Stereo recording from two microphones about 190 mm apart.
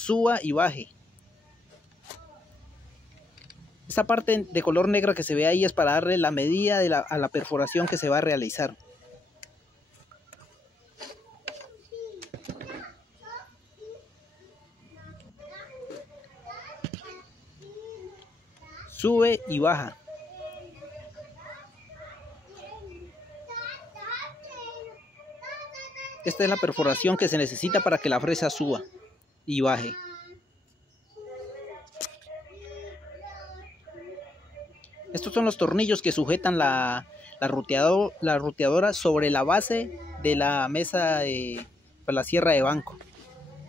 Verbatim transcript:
suba y baje. Esta parte de color negra que se ve ahí es para darle la medida de la, a la perforación que se va a realizar. Sube y baja. Esta es la perforación que se necesita para que la fresa suba y baje. Estos son los tornillos que sujetan la, la, ruteador, la ruteadora sobre la base de la mesa de, de la sierra de banco.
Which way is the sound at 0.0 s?
5° left (ahead or behind).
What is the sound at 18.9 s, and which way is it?
Speech, 10° left (ahead or behind).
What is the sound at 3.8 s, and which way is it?
Speech, 10° left (ahead or behind).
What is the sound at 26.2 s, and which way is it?
Speech, 10° left (ahead or behind).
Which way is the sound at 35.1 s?
5° left (ahead or behind).